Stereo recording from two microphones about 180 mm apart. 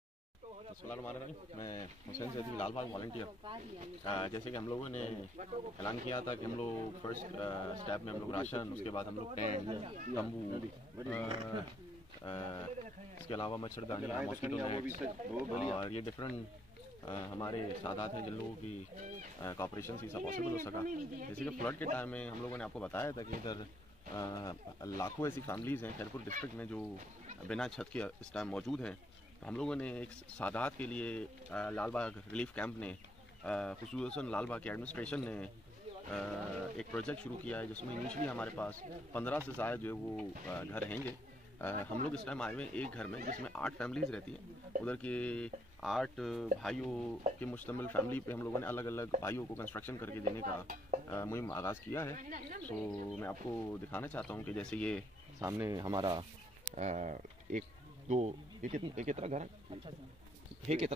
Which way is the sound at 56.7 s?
40° right (ahead or behind).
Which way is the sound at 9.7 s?
30° right (ahead or behind).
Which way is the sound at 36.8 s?
5° left (ahead or behind).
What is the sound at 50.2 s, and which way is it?
Speech, 50° right (ahead or behind).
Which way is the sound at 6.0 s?
35° left (ahead or behind).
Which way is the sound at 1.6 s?
20° left (ahead or behind).